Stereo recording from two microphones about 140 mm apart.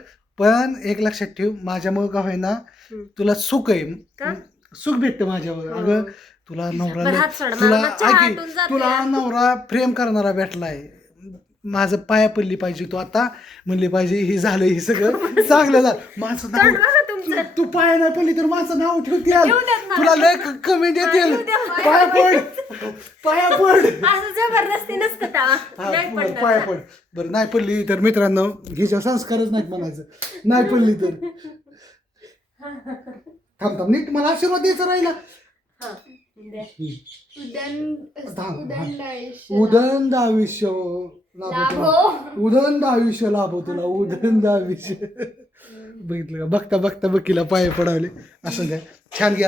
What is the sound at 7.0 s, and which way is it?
A woman's voice, 30° right (ahead or behind).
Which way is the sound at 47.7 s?
15° right (ahead or behind).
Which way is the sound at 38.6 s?
10° right (ahead or behind).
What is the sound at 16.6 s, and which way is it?
A woman's voice, 25° right (ahead or behind).